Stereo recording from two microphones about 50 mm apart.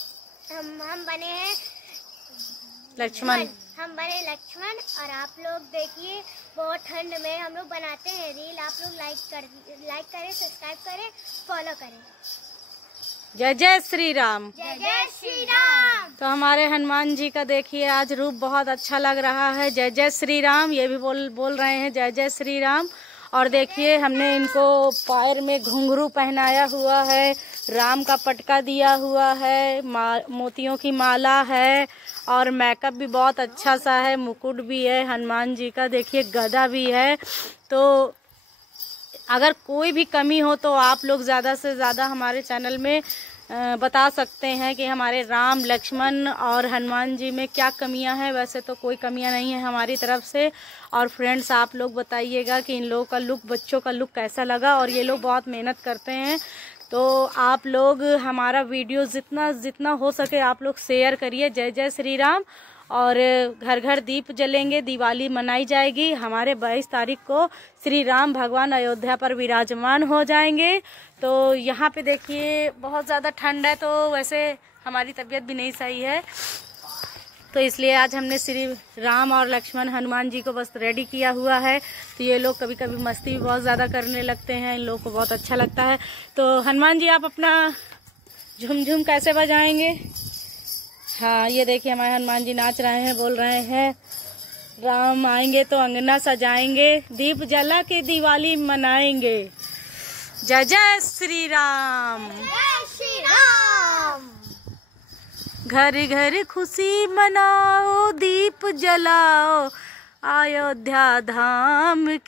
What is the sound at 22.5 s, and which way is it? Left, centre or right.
Speech, centre.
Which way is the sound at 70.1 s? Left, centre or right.
Right.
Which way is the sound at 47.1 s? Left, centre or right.
Right.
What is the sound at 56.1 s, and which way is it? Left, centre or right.
A woman's voice, centre.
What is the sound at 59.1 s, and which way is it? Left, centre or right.
Speech, right.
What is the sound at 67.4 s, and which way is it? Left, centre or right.
A woman's voice, right.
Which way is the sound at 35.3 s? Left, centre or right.
Centre.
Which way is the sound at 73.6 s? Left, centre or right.
Centre.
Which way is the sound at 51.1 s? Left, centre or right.
Left.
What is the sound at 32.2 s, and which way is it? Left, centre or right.
Speech, centre.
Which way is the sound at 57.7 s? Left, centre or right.
Centre.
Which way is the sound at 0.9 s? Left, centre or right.
Right.